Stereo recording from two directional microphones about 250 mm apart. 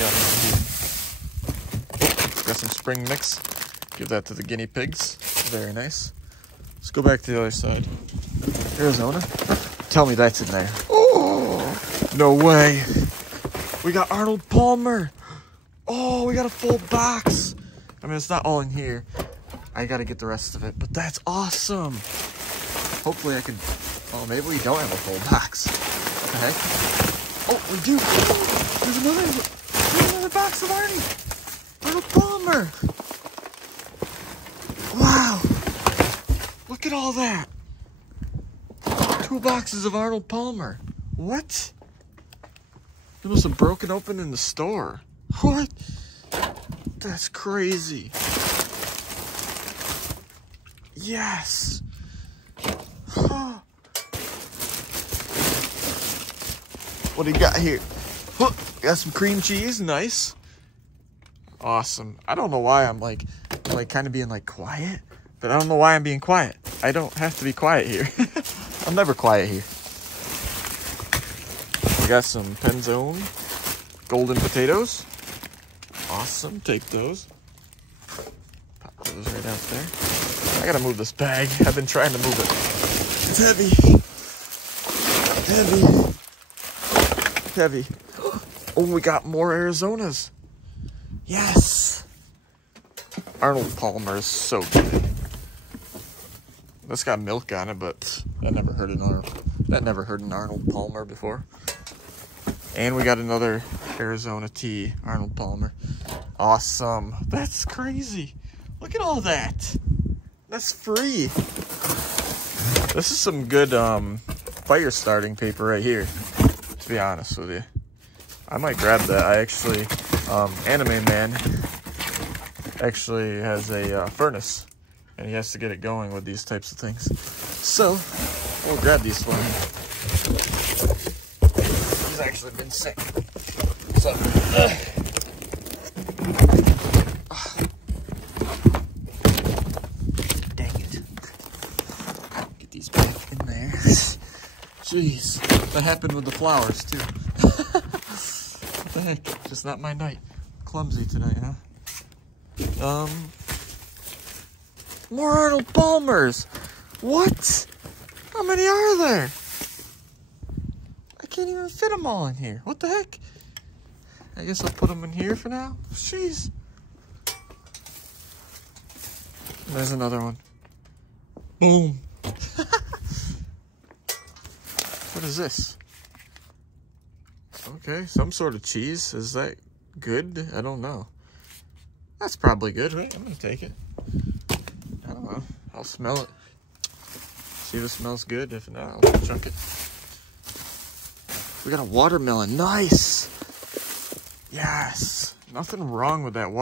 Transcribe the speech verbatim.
Got some spring mix. Give that to the guinea pigs. Very nice. Let's go back to the other side. Arizona. Tell me that's in there. Oh, no way. We got Arnold Palmer. Oh, we got a full box. I mean, it's not all in here. I got to get the rest of it, but that's awesome. Hopefully I can... Oh, maybe we don't have a full box. What the heck? Oh, we do. Oh, there's another, there's another box of Arnie. Arnold Palmer. Wow. Look at all that. Two boxes of Arnold Palmer. What? It must have broken open in the store. What? That's crazy. Yes. Huh. What do you got here? Huh. Got some cream cheese. Nice. Awesome. I don't know why I'm like, like kind of being like quiet, but I don't know why I'm being quiet. I don't have to be quiet here. I'm never quiet here. We got some Penzone golden potatoes. Awesome. Take those. Pop those right out there. I gotta move this bag. I've been trying to move it. It's heavy. Heavy. Heavy. Oh, we got more Arizonas. Yes. Arnold Palmer is so good. That's got milk on it, but that never heard an Arnold. That never heard an Arnold Palmer before. And we got another Arizona tea, Arnold Palmer. Awesome. That's crazy. Look at all that. That's free. This is some good um, fire starting paper right here, to be honest with you. I might grab that. I actually, um, Anime Man actually has a uh, furnace, and he has to get it going with these types of things. So, we'll grab these for him. He's actually been sick. So, uh, dang it. Get these back in there. Jeez, that happened with the flowers too. What the heck? Just not my night. Clumsy tonight, huh? Um, more Arnold Palmers. What? How many are there? I can't even fit them all in here. What the heck? I guess I'll put them in here for now. Jeez. There's another one. Boom. What is this? Okay, some sort of cheese. Is that good? I don't know. That's probably good, right? I'm gonna take it. I don't know. I'll smell it. See if it smells good. If not, I'll chunk it. We got a watermelon. Nice. Yes. Nothing wrong with that watermelon.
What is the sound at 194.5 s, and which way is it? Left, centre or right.
Speech, centre.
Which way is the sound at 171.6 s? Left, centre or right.
Right.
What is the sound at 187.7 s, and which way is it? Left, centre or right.
Speech, centre.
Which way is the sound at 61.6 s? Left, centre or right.
Centre.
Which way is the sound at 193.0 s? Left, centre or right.
Centre.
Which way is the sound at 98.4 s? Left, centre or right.
Right.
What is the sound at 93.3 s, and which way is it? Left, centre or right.
Speech, centre.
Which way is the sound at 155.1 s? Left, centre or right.
Centre.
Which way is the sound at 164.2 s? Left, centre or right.
Centre.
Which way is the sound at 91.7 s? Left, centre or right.
Centre.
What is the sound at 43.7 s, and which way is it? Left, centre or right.
Speech, centre.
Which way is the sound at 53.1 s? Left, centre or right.
Centre.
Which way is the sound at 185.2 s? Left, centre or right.
Centre.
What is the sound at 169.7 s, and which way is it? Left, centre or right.
Speech, centre.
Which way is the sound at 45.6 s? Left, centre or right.
Centre.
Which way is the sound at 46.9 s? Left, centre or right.
Centre.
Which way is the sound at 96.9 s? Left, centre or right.
Centre.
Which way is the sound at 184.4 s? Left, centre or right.
Right.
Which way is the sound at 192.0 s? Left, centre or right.
Centre.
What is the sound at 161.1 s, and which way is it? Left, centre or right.
Speech, centre.